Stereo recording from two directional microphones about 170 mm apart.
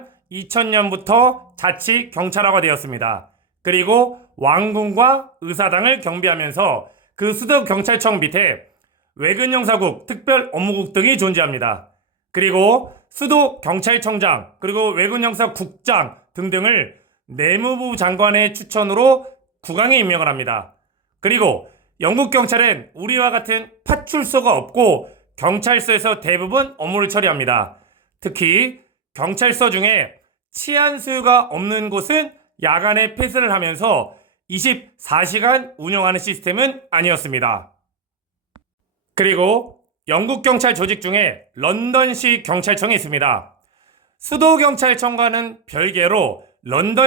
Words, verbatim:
이천 년부터 자치경찰화가 되었습니다. 그리고 왕궁과 의사당을 경비하면서 그 수도경찰청 밑에 외근영사국, 특별업무국 등이 존재합니다. 그리고 수도경찰청장, 그리고 외근영사국장 등등을 내무부 장관의 추천으로 국왕이 임명을 합니다. 그리고 영국 경찰은 우리와 같은 파출소가 없고 경찰서에서 대부분 업무를 처리합니다. 특히 경찰서 중에 치안 수요가 없는 곳은 야간에 폐쇄를 하면서 이십사 시간 운영하는 시스템은 아니었습니다. 그리고 영국 경찰 조직 중에 런던시 경찰청이 있습니다. 수도경찰청과는 별개로 런던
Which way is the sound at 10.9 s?
35° right (ahead or behind).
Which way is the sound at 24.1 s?
30° right (ahead or behind).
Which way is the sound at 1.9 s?
15° right (ahead or behind).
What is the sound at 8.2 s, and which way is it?
Speech, 35° right (ahead or behind).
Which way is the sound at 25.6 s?
35° right (ahead or behind).